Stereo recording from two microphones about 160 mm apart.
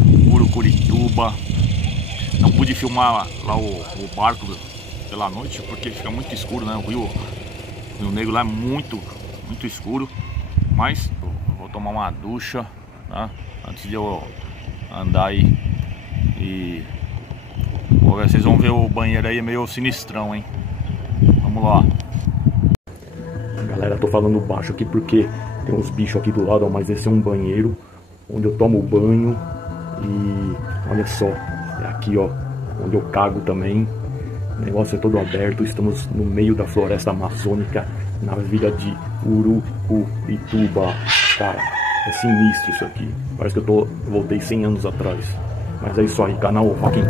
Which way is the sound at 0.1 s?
40° right (ahead or behind).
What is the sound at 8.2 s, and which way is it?
Speech, 5° right (ahead or behind).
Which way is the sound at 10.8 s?
10° right (ahead or behind).